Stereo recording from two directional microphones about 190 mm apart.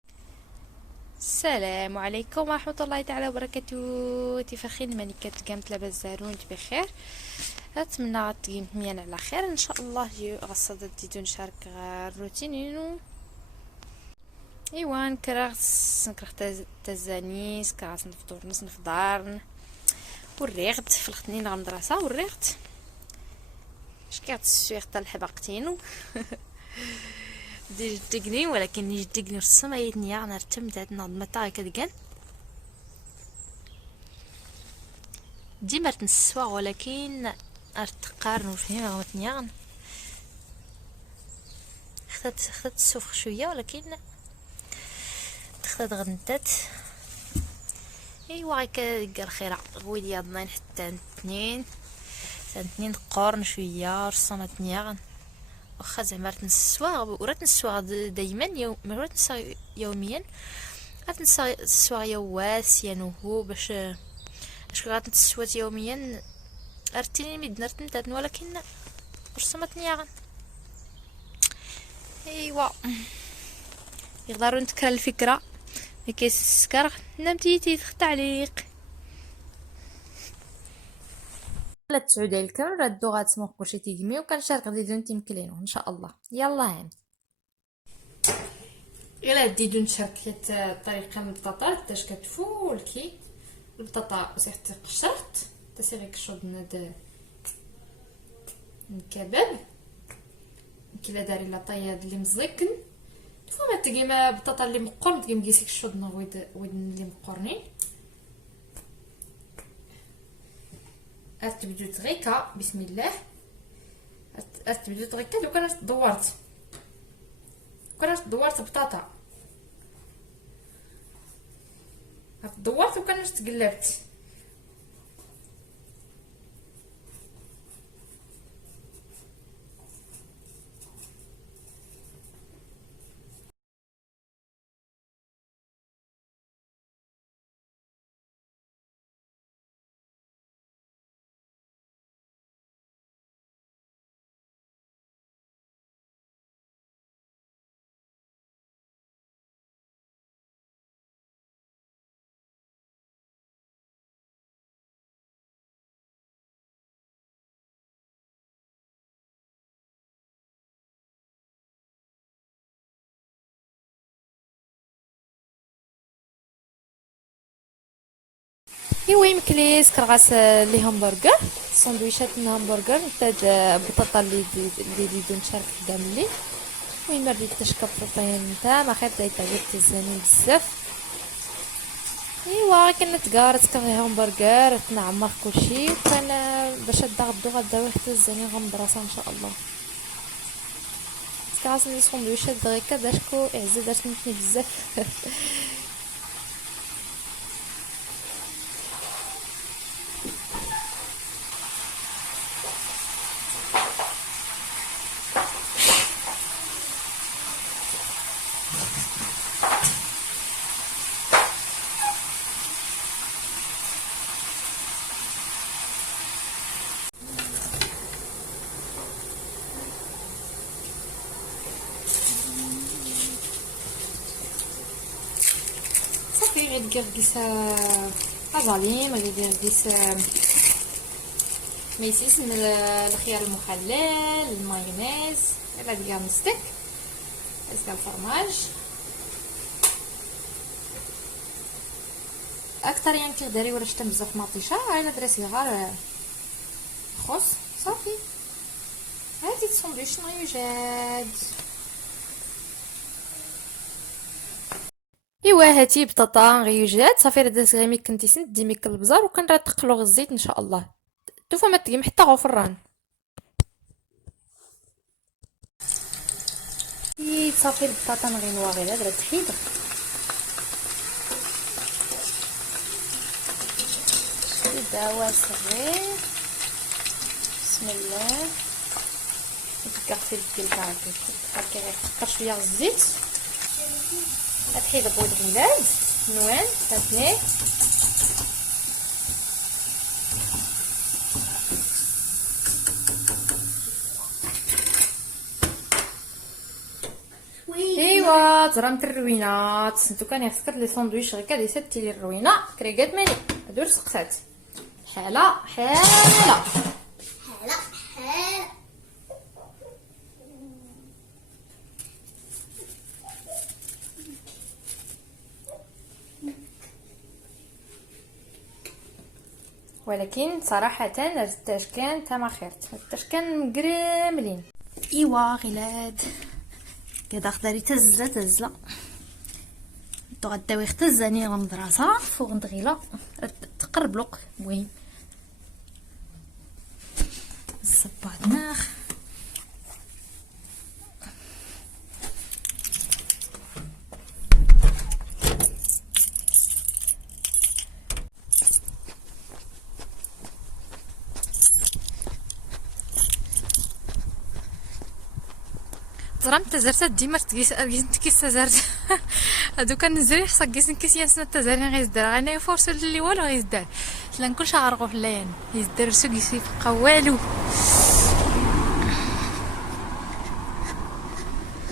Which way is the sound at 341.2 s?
Centre (ahead or behind).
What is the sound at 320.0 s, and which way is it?
A woman's voice, 10° right (ahead or behind).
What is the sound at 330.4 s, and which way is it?
A woman's voice, centre (ahead or behind).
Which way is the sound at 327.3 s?
Centre (ahead or behind).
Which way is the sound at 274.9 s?
Centre (ahead or behind).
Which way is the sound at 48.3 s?
Centre (ahead or behind).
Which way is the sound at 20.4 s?
Centre (ahead or behind).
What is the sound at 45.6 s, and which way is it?
Speech, 5° right (ahead or behind).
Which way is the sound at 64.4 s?
Centre (ahead or behind).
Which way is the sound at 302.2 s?
10° right (ahead or behind).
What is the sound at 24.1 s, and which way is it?
A woman's voice, centre (ahead or behind).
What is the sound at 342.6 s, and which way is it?
Keys jangling, centre (ahead or behind).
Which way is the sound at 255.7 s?
55° right (ahead or behind).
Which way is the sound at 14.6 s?
Centre (ahead or behind).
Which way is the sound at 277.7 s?
Centre (ahead or behind).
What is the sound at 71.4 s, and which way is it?
Single-lens reflex camera, centre (ahead or behind).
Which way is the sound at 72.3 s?
Centre (ahead or behind).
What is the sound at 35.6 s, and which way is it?
A woman's voice, centre (ahead or behind).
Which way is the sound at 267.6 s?
Centre (ahead or behind).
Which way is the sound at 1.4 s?
Centre (ahead or behind).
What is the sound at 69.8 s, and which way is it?
Speech, 5° right (ahead or behind).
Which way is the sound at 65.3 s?
Centre (ahead or behind).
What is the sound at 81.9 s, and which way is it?
Speech, 20° right (ahead or behind).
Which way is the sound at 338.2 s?
Centre (ahead or behind).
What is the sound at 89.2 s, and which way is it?
A woman's voice, 45° left (ahead or behind).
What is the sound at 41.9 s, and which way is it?
A woman's voice, 5° right (ahead or behind).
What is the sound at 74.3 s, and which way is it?
Speech, centre (ahead or behind).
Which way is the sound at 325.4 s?
5° right (ahead or behind).